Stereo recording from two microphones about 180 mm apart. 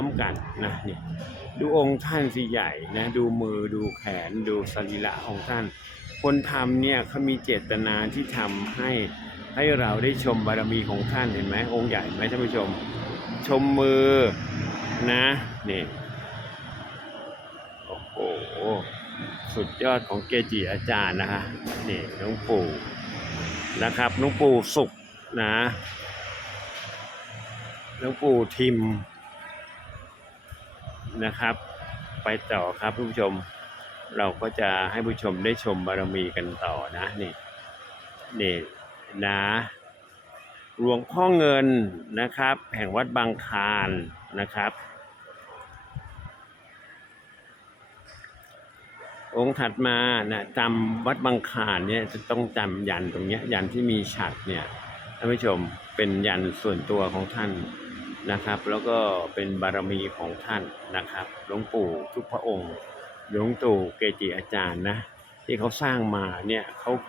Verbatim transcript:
พร้อมกันนะนี่ดูองค์ท่านสิใหญ่นะดูมือดูแขนดูสรีระของท่านคนทำเนี่ยเขามีเจตนาที่ทำให้ให้เราได้ชมบารมีของท่านเห็นไหมองค์ใหญ่ไหมท่านผู้ชมชมมือนะนี่โอ้โหสุดยอดของเกจิอาจารย์นะคะนี่หลวงปู่นะครับหลวงปู่สุขนะหลวงปู่ทิมนะครับไปต่อครับผู้ชมเราก็จะให้ผู้ชมได้ชมบารมีกันต่อนะนี่นี่นะหลวงพ่อเงินนะครับแห่งวัดบางคลานนะครับองค์ถัดมานะจำวัดบางคลานเนี่ยจะต้องจำยันตรงนี้ยันที่มีฉัตรเนี่ยท่านผู้ชมเป็นยันส่วนตัวของท่านนะครับแล้วก็เป็นบารมีของท่านนะครับหลวงปู่ทุกพระองค์หลวงตู่เกจิอาจารย์นะที่เขาสร้างมาเนี่ยเขา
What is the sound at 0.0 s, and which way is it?
A man's voice, 20° left (ahead or behind).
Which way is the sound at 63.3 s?
5° left (ahead or behind).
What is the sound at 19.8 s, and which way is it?
Speech, 5° right (ahead or behind).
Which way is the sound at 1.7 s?
20° left (ahead or behind).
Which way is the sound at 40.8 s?
5° left (ahead or behind).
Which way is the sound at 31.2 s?
Centre (ahead or behind).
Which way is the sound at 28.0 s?
Centre (ahead or behind).